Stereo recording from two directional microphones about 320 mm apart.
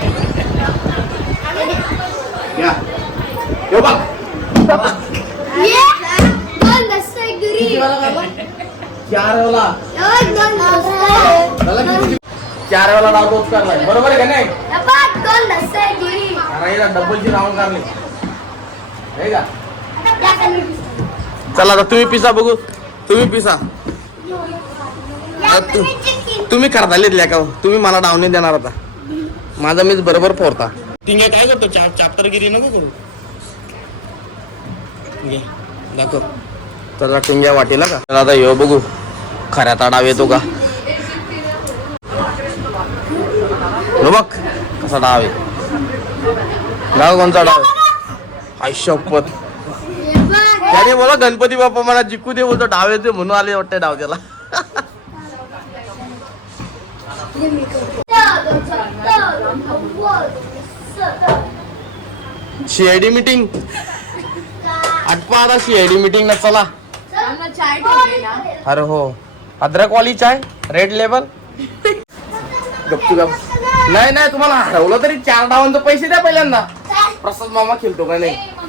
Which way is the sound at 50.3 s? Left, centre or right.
Left.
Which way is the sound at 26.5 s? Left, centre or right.
Centre.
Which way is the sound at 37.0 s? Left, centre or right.
Centre.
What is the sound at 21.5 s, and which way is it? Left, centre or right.
A man's voice, centre.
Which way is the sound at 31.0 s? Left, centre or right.
Left.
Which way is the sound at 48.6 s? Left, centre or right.
Centre.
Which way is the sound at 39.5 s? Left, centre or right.
Centre.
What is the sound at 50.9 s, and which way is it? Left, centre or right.
A man's voice, centre.